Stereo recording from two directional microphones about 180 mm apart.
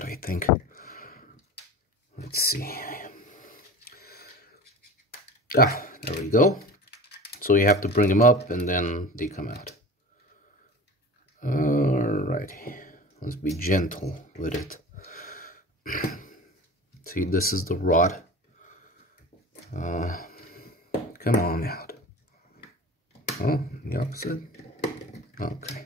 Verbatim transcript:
I think. Let's see. Ah, there we go. So you have to bring them up and then they come out. Alrighty. Let's be gentle with it. See, this is the rod. Uh, come on out. Oh, the opposite? Okay.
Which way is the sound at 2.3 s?
55° left (ahead or behind).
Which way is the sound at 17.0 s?
50° left (ahead or behind).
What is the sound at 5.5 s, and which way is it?
Speech, 55° left (ahead or behind).